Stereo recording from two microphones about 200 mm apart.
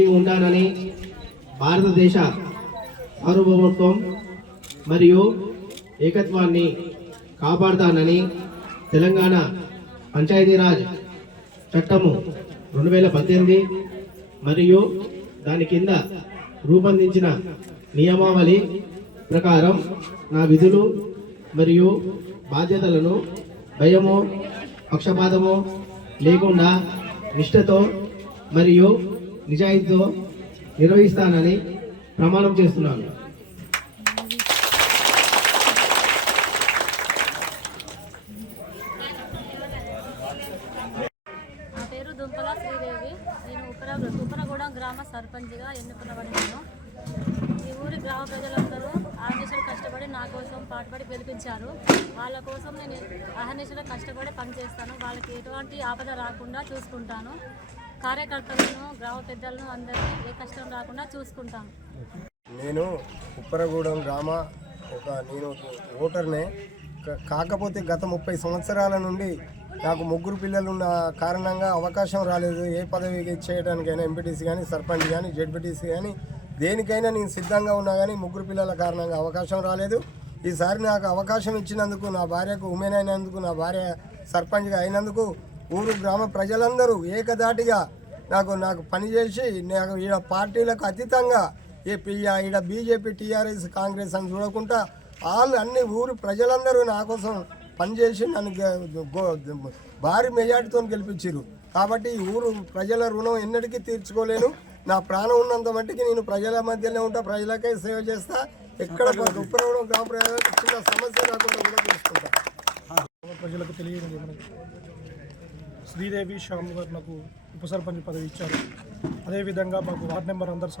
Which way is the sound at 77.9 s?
20° left (ahead or behind).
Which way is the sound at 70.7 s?
20° left (ahead or behind).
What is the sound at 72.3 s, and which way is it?
A man's voice, 20° left (ahead or behind).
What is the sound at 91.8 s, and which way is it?
Speech, 20° left (ahead or behind).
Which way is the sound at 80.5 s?
20° left (ahead or behind).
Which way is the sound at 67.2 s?
20° left (ahead or behind).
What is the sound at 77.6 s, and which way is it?
Speech, centre (ahead or behind).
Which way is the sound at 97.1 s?
Centre (ahead or behind).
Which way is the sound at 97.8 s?
20° left (ahead or behind).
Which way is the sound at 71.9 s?
Centre (ahead or behind).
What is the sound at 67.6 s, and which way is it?
Speech, centre (ahead or behind).